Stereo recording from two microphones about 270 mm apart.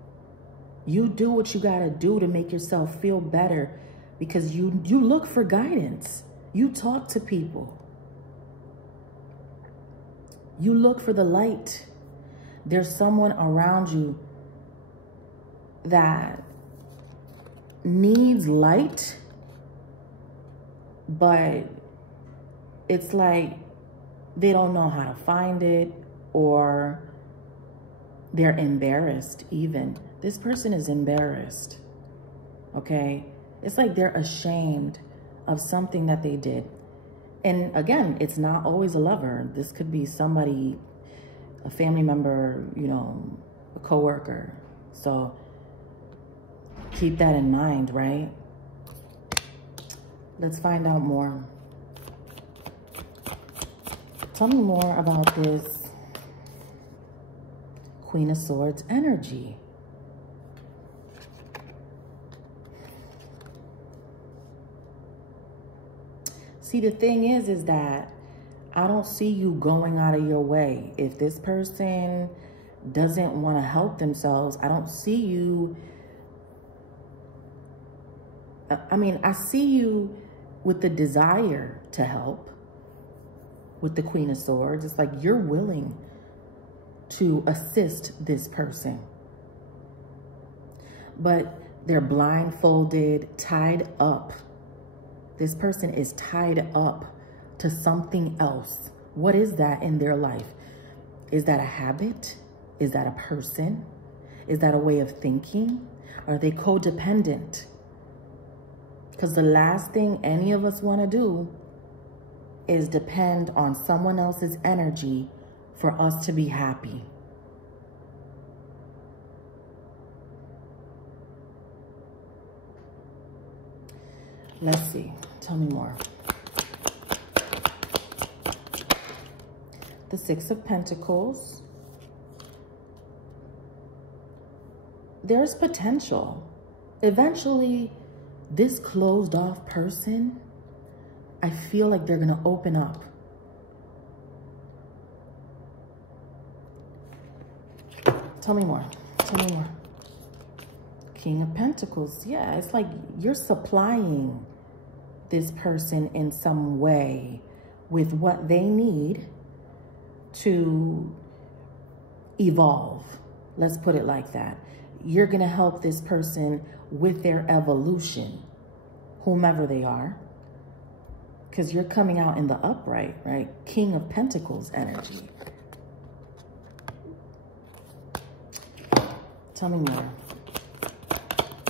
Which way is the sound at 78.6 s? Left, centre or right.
Right.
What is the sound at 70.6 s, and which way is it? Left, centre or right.
A woman's voice, right.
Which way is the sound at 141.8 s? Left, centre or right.
Right.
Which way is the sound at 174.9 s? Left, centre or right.
Centre.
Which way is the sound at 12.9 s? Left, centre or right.
Right.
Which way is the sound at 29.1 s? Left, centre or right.
Right.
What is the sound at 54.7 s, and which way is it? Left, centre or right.
Speech, right.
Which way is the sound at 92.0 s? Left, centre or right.
Right.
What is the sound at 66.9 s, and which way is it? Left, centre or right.
A woman's voice, right.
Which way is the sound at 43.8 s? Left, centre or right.
Right.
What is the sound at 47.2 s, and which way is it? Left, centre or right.
A woman's voice, right.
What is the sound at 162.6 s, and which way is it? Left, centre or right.
A man's voice, right.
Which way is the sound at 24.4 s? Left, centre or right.
Right.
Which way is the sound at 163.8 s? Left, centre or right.
Right.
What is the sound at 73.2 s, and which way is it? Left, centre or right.
A woman's voice, right.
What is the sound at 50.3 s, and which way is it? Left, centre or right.
A woman's voice, right.